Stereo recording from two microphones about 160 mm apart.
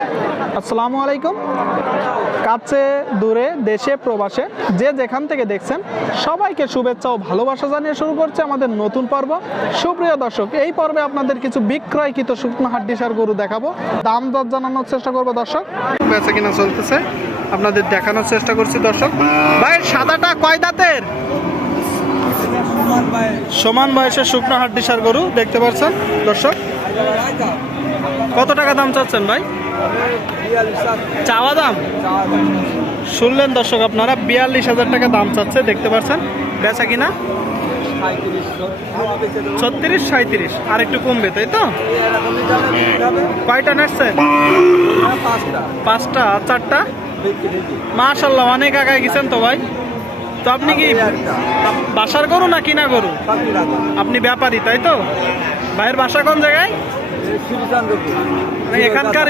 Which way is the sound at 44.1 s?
Centre (ahead or behind).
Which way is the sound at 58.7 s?
10° right (ahead or behind).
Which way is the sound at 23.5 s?
25° right (ahead or behind).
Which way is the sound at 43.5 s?
15° right (ahead or behind).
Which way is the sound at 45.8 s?
10° right (ahead or behind).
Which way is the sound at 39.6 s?
10° right (ahead or behind).